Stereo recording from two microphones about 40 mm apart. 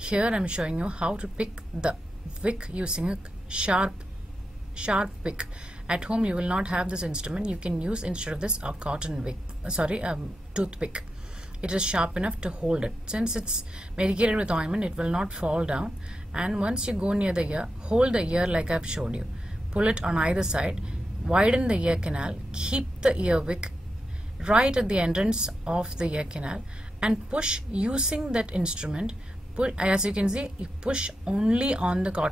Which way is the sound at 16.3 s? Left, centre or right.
Right.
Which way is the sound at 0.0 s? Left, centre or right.
Right.